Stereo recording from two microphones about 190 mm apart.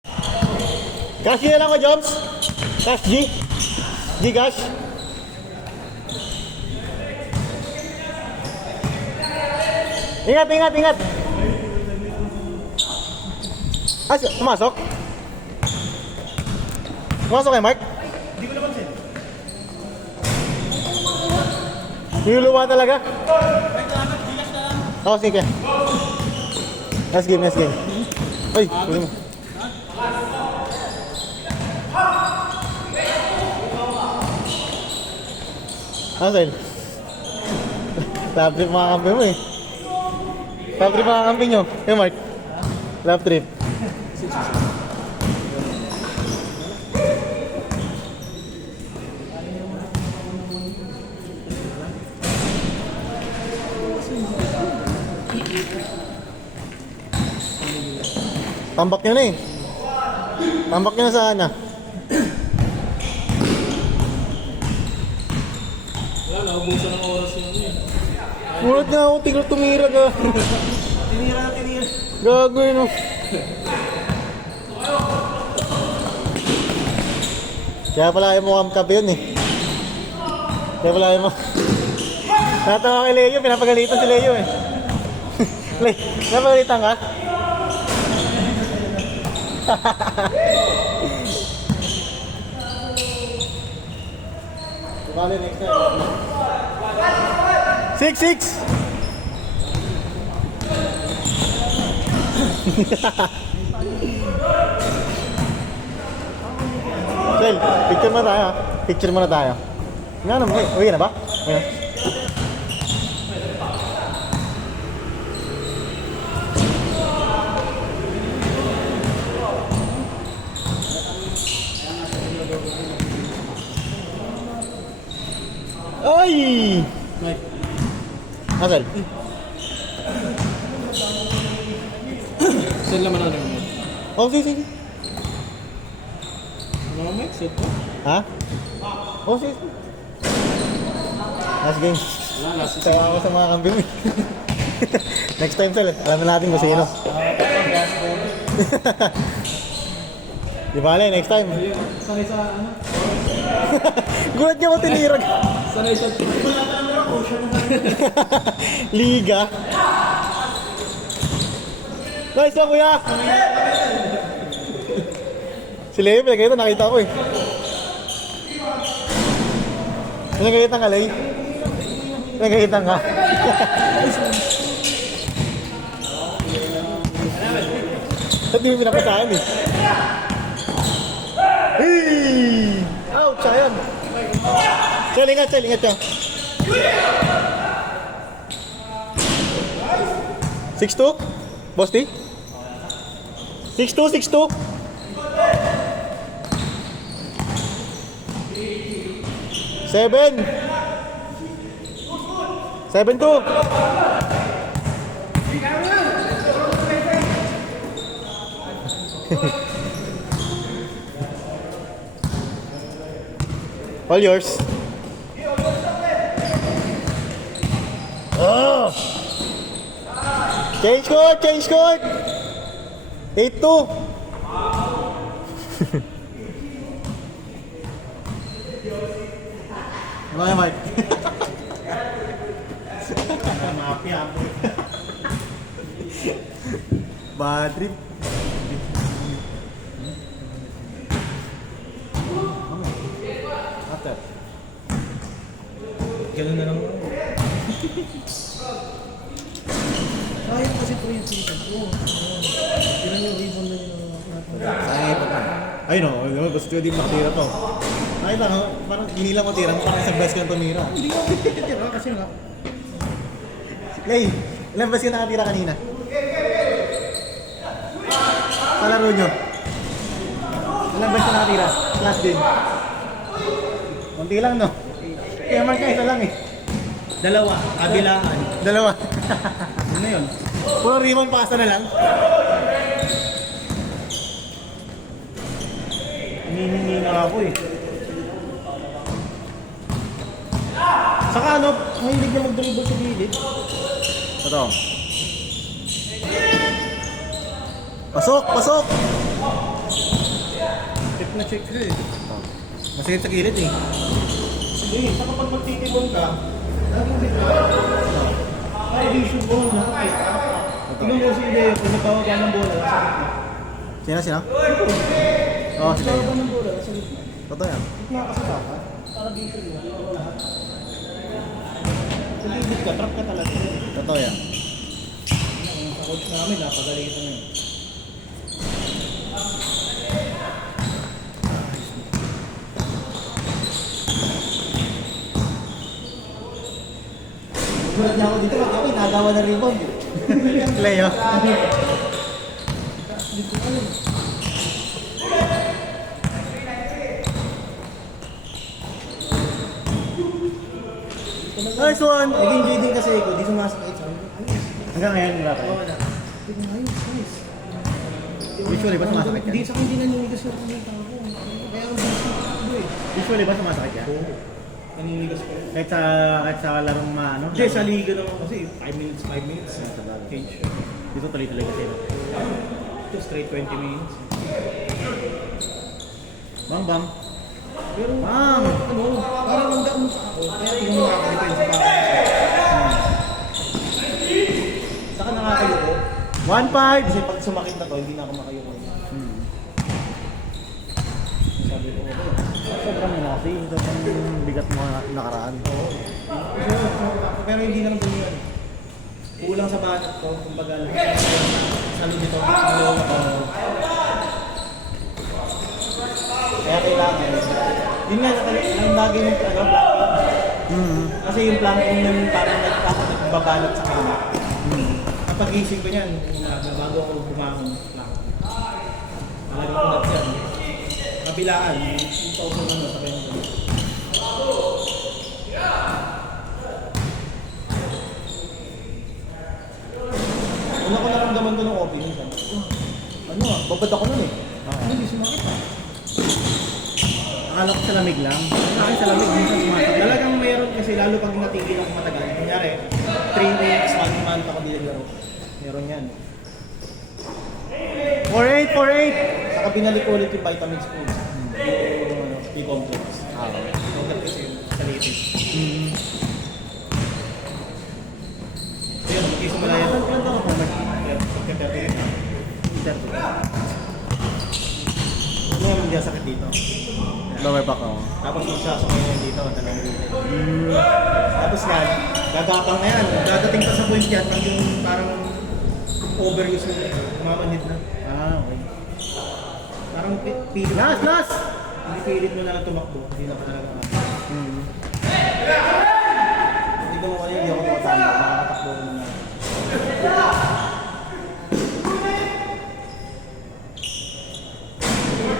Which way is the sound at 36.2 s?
25° left (ahead or behind).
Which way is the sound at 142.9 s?
55° left (ahead or behind).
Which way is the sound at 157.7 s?
35° left (ahead or behind).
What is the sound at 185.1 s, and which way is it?
Speech, 45° right (ahead or behind).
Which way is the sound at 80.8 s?
30° left (ahead or behind).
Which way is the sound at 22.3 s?
10° left (ahead or behind).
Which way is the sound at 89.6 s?
Centre (ahead or behind).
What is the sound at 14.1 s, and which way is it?
Speech, 10° right (ahead or behind).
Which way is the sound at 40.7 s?
Centre (ahead or behind).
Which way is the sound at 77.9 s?
20° left (ahead or behind).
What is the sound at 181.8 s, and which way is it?
Crowd, 50° right (ahead or behind).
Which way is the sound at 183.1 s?
55° right (ahead or behind).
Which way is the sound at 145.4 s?
25° left (ahead or behind).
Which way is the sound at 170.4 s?
25° left (ahead or behind).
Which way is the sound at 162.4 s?
40° right (ahead or behind).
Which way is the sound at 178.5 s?
30° right (ahead or behind).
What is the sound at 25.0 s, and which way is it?
A man's voice, centre (ahead or behind).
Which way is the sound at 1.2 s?
35° left (ahead or behind).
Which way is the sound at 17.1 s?
Centre (ahead or behind).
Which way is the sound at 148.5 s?
20° left (ahead or behind).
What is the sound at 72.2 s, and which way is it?
Speech, 30° right (ahead or behind).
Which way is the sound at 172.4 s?
Centre (ahead or behind).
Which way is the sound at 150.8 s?
35° left (ahead or behind).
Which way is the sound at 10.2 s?
5° right (ahead or behind).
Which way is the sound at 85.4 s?
Centre (ahead or behind).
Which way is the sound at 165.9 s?
Centre (ahead or behind).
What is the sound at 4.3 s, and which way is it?
A man's voice, 35° left (ahead or behind).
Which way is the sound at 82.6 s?
10° left (ahead or behind).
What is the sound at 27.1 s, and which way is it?
Speech, 15° left (ahead or behind).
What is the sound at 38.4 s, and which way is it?
Speech, 25° left (ahead or behind).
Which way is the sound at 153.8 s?
25° left (ahead or behind).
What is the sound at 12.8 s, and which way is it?
Basketball bounce, centre (ahead or behind).